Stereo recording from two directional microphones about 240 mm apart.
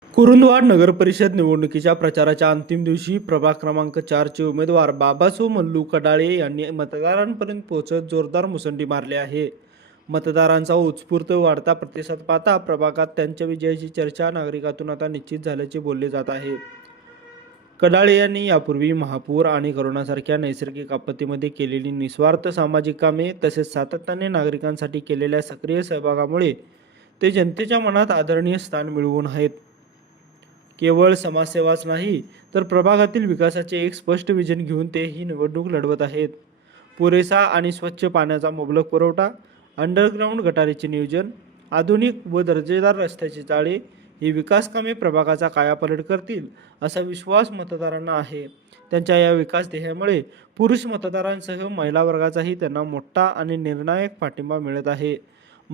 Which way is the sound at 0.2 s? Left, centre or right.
Right.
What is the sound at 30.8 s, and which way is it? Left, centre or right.
A man's voice, right.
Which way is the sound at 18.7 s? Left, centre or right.
Right.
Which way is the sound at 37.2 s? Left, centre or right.
Right.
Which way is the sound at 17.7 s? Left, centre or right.
Right.